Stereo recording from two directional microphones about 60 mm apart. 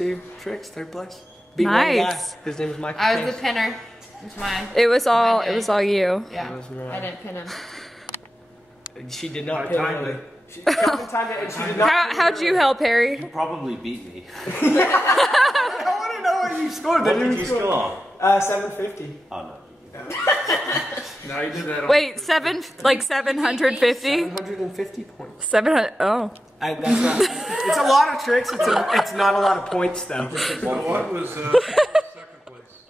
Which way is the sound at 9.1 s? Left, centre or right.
Centre.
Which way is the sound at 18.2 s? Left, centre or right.
Left.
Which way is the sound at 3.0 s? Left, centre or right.
Centre.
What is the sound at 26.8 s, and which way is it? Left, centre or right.
A woman's voice, centre.